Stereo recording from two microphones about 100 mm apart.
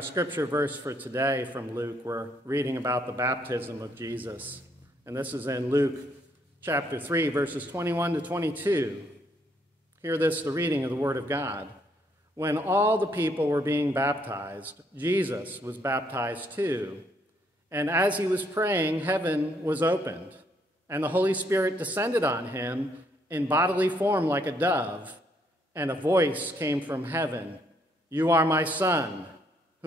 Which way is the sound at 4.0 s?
35° right (ahead or behind).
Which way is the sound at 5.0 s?
20° right (ahead or behind).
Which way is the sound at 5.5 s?
30° right (ahead or behind).